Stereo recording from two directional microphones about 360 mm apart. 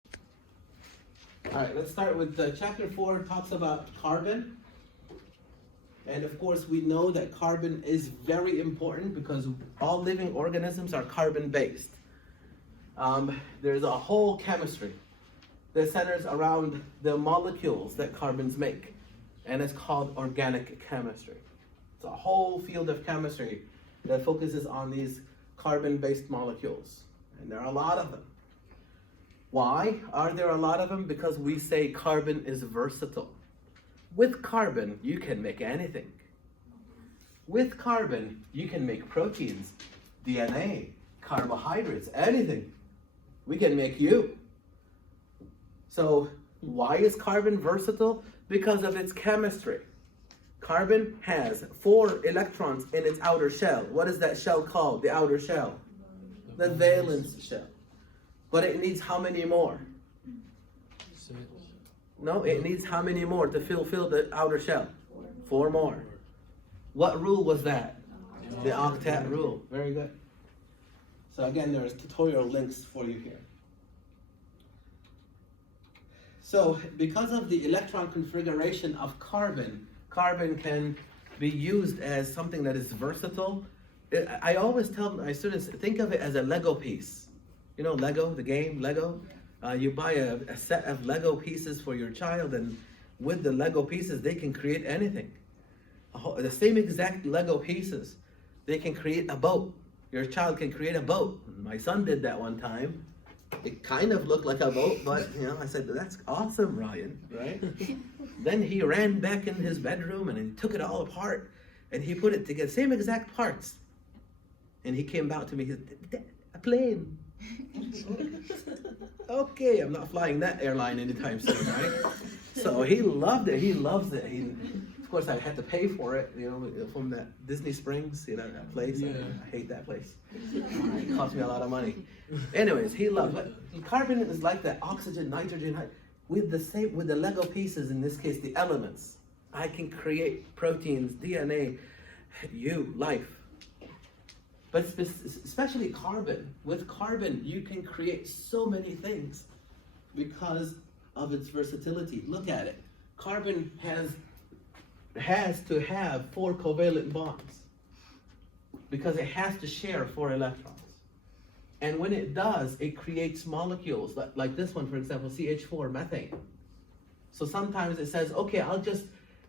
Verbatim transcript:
All right, let's start with uh, chapter four. Talks about carbon. And of course, we know that carbon is very important because all living organisms are carbon-based. Um, there's a whole chemistry that centers around the molecules that carbons make, and it's called organic chemistry. It's a whole field of chemistry that focuses on these carbon-based molecules, and there are a lot of them. Why are there a lot of them? Because we say carbon is versatile. With carbon, you can make anything. With carbon, you can make proteins, D N A, carbohydrates, anything. We can make you. So why is carbon versatile? Because of its chemistry. Carbon has four electrons in its outer shell. What is that shell called, the outer shell? The valence shell. But it needs how many more? No, it needs how many more to fulfill the outer shell? Four more. What rule was that? The octet rule. Very good. So again, there's tutorial links for you here. So because of the electron configuration of carbon, carbon can be used as something that is versatile. I always tell my students, think of it as a Lego piece. You know Lego, the game, Lego? Uh, you buy a, a set of Lego pieces for your child, and with the Lego pieces, they can create anything. Whole, the same exact Lego pieces, they can create a boat. Your child can create a boat. My son did that one time. It kind of looked like a boat, but you know, I said, that's awesome, Ryan, right? Then he ran back in his bedroom and he took it all apart, and he put it together, same exact parts. And he came out to me, he said, a plane. Okay, I'm not flying that airline anytime soon, right? So he loved it. He loves it. He, of course, I had to pay for it, you know, from that Disney Springs, you know, that place. Yeah. I, I hate that place. It cost me a lot of money. Anyways, he loved it. Carbon is like that. Oxygen, nitrogen, with the same, with the Lego pieces. In this case, the elements. I can create proteins, D N A, you, life. But especially carbon. With carbon, you can create so many things because of its versatility. Look at it. Carbon has, has to have four covalent bonds because it has to share four electrons. And when it does, it creates molecules, like, like this one, for example, C H four, methane. So sometimes it says, okay, I'll just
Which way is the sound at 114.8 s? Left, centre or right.
Centre.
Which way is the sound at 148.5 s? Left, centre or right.
Centre.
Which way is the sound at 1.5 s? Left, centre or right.
Centre.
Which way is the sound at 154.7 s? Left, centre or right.
Centre.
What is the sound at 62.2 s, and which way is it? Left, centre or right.
Speech, centre.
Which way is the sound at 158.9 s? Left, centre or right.
Centre.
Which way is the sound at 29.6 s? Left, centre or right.
Centre.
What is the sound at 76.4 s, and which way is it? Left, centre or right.
A man's voice, centre.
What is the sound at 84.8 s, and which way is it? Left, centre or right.
A man's voice, centre.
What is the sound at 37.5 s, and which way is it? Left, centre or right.
Speech, centre.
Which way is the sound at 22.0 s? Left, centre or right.
Centre.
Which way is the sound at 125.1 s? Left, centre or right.
Centre.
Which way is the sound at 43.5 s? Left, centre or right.
Centre.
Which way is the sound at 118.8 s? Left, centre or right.
Left.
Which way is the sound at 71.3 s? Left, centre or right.
Centre.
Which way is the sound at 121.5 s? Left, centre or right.
Left.